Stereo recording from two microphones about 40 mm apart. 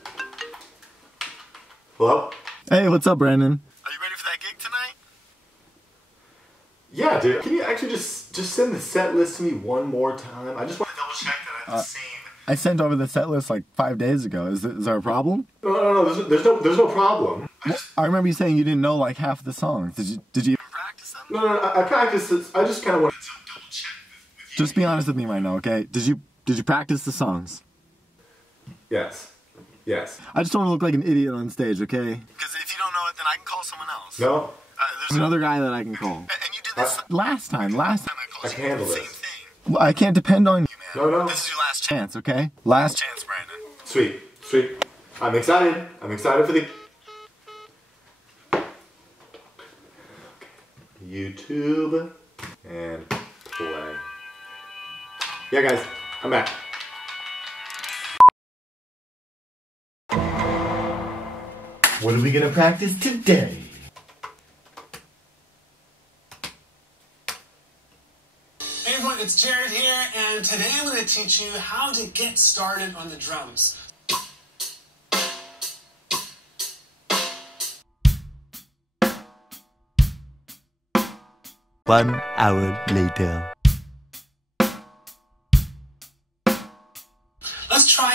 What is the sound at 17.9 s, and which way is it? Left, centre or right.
Speech, centre.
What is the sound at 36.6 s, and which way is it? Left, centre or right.
Speech, centre.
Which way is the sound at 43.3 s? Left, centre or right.
Centre.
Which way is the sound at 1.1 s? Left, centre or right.
Centre.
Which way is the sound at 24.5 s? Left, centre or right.
Centre.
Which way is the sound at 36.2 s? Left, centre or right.
Centre.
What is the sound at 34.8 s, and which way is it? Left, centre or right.
A man's voice, centre.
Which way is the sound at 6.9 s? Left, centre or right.
Centre.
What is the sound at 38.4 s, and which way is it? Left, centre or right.
Speech, centre.